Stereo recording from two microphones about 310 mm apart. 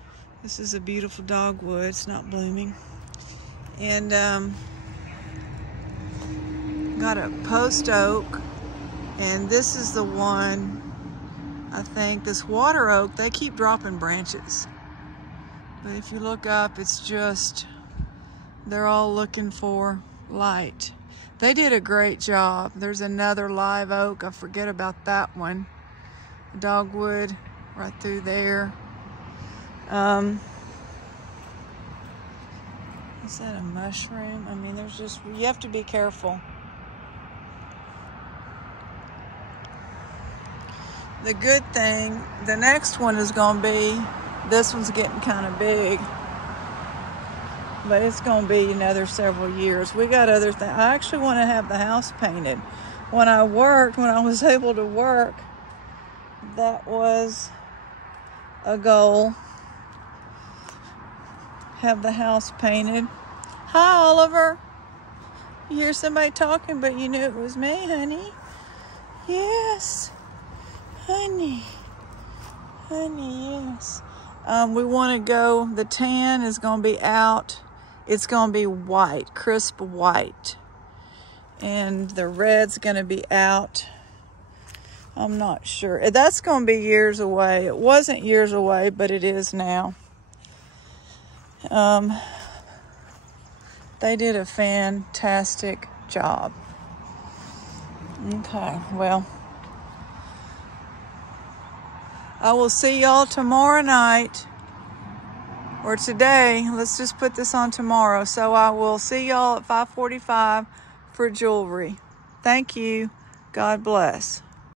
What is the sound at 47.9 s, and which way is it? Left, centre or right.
Speech, right.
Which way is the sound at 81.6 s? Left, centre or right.
Centre.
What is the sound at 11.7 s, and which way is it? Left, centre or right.
Speech, centre.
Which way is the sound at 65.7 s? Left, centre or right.
Centre.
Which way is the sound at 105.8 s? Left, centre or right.
Centre.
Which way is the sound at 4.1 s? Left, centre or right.
Centre.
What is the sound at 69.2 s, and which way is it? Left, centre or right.
Babbling, centre.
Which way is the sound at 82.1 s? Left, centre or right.
Right.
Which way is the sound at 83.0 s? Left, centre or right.
Right.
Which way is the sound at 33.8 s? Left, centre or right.
Centre.